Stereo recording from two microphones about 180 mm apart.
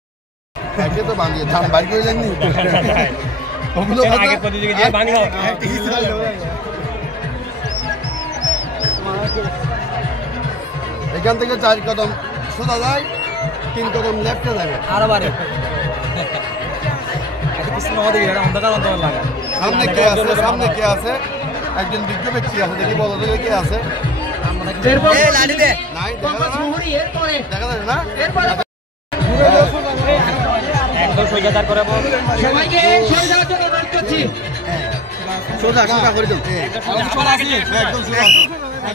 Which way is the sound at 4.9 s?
50° right (ahead or behind).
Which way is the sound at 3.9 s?
Centre (ahead or behind).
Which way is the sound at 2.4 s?
35° right (ahead or behind).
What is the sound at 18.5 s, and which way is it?
A man's voice, 10° right (ahead or behind).